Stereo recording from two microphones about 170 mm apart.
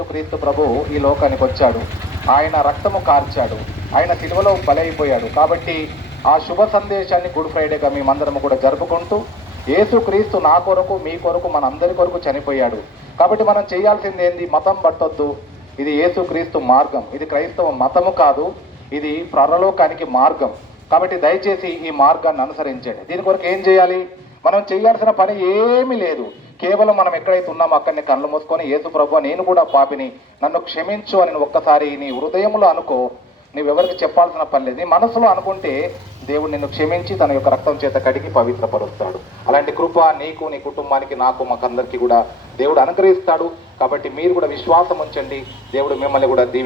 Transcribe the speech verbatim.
క్రీస్తు ప్రభు ఈ లోకానికి వచ్చాడు, ఆయన రక్తము కార్చాడు, ఆయన సిలువలో బలైపోయాడు. కాబట్టి ఆ శుభ సందేశాన్ని గుడ్ ఫ్రైడేగా మేమందరం కూడా జరుపుకుంటూ, యేసుక్రీస్తు నా కొరకు మీ కొరకు మనందరి కొరకు చనిపోయాడు. కాబట్టి మనం చేయాల్సింది ఏంది? మతం పట్టొద్దు. ఇది యేసుక్రీస్తు మార్గం, ఇది క్రైస్తవ మతము కాదు, ఇది పరలోకానికి మార్గం. కాబట్టి దయచేసి ఈ మార్గాన్ని అనుసరించండి. దీని కొరకు ఏం చేయాలి? మనం చేయాల్సిన పని ఏమీ లేదు. కేవలం మనం ఎక్కడైతే ఉన్నామో అక్కడిని కళ్ళు మూసుకొని, యేసు ప్రభువా నేను కూడా పాపిని, నన్ను క్షమించు అని ఒక్కసారి నీ హృదయంలో అనుకో. నువ్వెవరికి చెప్పాల్సిన పని లేదు. నీ మనసులో అనుకుంటే దేవుడు నిన్ను క్షమించి తన యొక్క రక్తం చేత కడిగి పవిత్రపరుస్తాడు. అలాంటి కృప నీకు, నీ కుటుంబానికి, నాకు, మాకందరికీ కూడా దేవుడు అనుగ్రహిస్తాడు. కాబట్టి మీరు కూడా విశ్వాసం ఉంచండి. దేవుడు మిమ్మల్ని కూడా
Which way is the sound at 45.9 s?
45° left (ahead or behind).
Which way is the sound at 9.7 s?
30° left (ahead or behind).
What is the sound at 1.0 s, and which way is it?
A man's voice, 30° left (ahead or behind).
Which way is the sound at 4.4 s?
70° left (ahead or behind).